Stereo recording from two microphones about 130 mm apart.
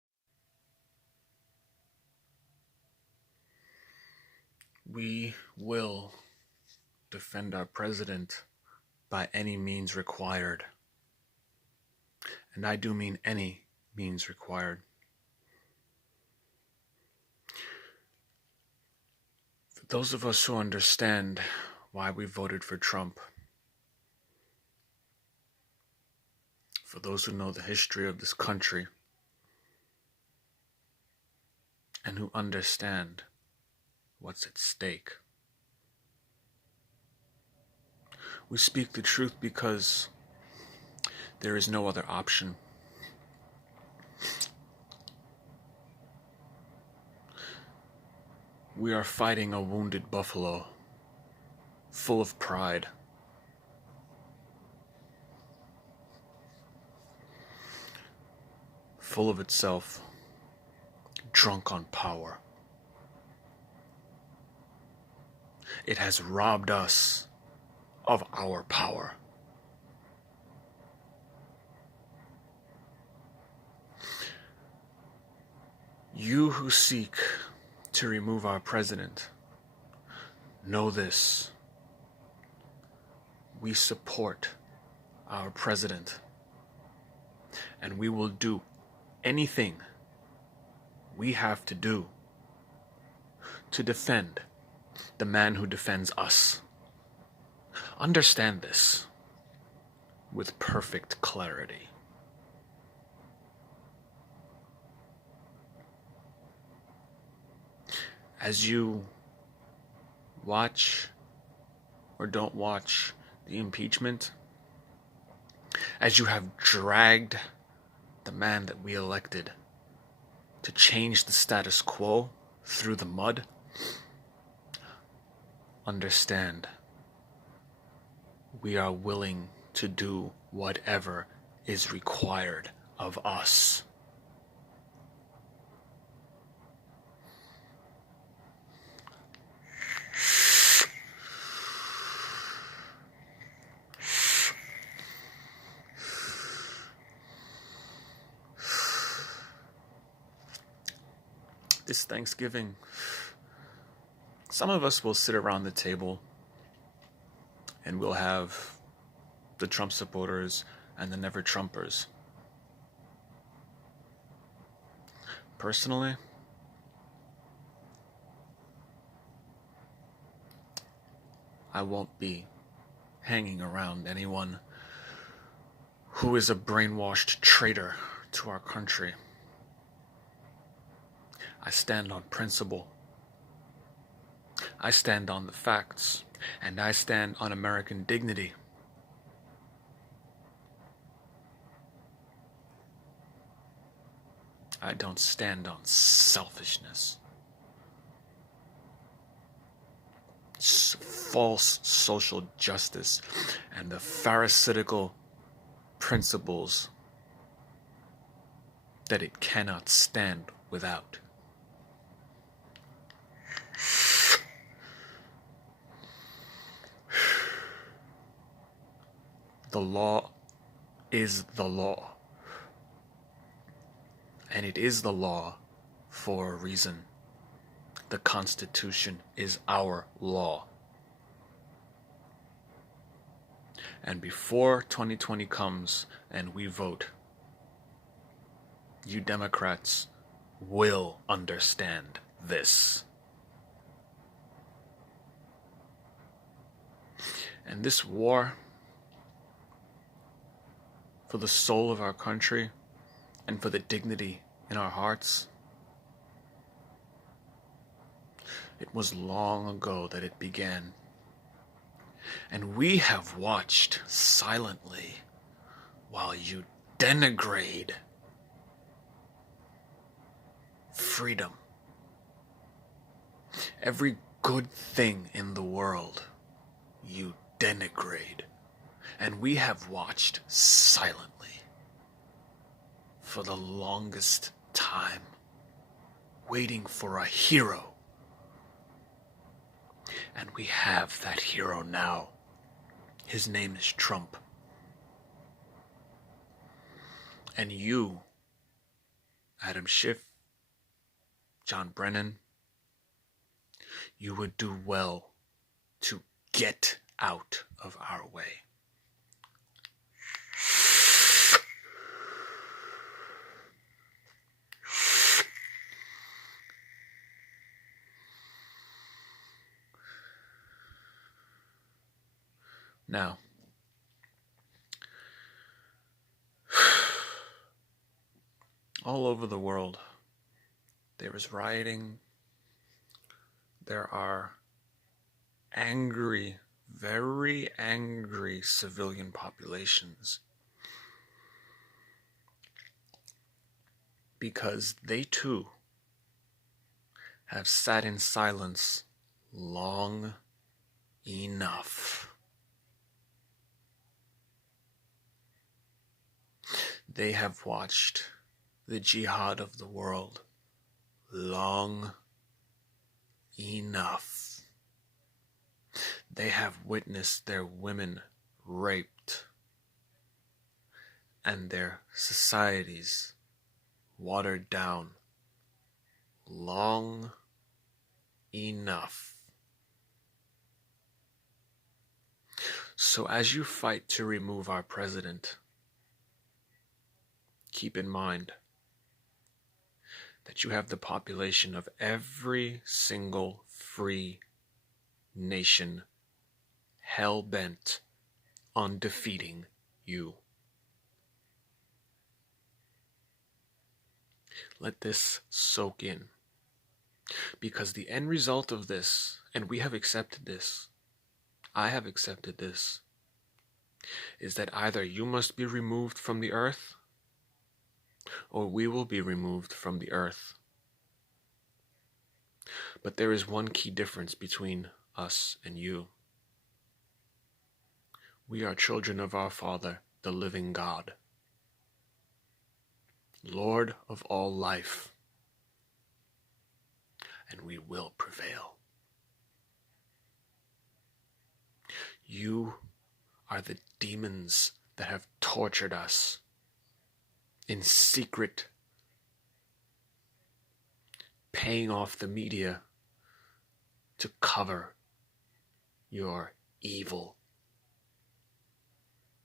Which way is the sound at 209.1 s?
20° right (ahead or behind).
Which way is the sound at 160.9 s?
15° right (ahead or behind).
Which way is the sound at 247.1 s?
20° right (ahead or behind).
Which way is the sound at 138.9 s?
10° right (ahead or behind).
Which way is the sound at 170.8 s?
20° right (ahead or behind).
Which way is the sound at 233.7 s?
10° right (ahead or behind).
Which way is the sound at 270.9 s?
20° right (ahead or behind).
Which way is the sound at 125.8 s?
15° right (ahead or behind).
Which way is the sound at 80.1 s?
15° right (ahead or behind).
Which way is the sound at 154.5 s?
20° right (ahead or behind).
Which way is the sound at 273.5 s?
20° right (ahead or behind).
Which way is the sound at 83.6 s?
20° right (ahead or behind).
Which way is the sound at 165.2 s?
15° right (ahead or behind).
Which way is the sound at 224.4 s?
15° right (ahead or behind).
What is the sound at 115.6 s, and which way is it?
Speech, 15° right (ahead or behind).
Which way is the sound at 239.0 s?
15° right (ahead or behind).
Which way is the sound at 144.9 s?
25° right (ahead or behind).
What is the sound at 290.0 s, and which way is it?
Speech, 15° right (ahead or behind).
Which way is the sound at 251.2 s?
15° right (ahead or behind).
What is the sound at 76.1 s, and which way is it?
Speech, 15° right (ahead or behind).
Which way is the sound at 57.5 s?
20° right (ahead or behind).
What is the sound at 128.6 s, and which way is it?
Speech, 15° right (ahead or behind).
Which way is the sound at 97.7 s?
15° right (ahead or behind).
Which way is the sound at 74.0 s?
25° right (ahead or behind).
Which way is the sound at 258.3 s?
20° right (ahead or behind).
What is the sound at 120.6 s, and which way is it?
Speech, 20° right (ahead or behind).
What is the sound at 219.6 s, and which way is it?
Speech, 20° right (ahead or behind).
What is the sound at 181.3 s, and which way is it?
Speech, 20° right (ahead or behind).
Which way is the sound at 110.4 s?
15° right (ahead or behind).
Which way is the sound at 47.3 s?
15° right (ahead or behind).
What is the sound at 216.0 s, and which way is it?
Snort, 30° right (ahead or behind).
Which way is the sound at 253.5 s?
15° right (ahead or behind).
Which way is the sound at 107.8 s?
15° right (ahead or behind).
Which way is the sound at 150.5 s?
25° right (ahead or behind).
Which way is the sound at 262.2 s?
15° right (ahead or behind).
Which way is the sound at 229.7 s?
10° right (ahead or behind).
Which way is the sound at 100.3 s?
15° right (ahead or behind).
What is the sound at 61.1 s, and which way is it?
Speech, 20° right (ahead or behind).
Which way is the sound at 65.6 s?
15° right (ahead or behind).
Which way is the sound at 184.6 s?
15° right (ahead or behind).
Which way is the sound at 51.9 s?
15° right (ahead or behind).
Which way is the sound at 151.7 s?
25° right (ahead or behind).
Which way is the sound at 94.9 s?
25° right (ahead or behind).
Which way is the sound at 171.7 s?
20° right (ahead or behind).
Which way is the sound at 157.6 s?
20° right (ahead or behind).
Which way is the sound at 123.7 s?
25° right (ahead or behind).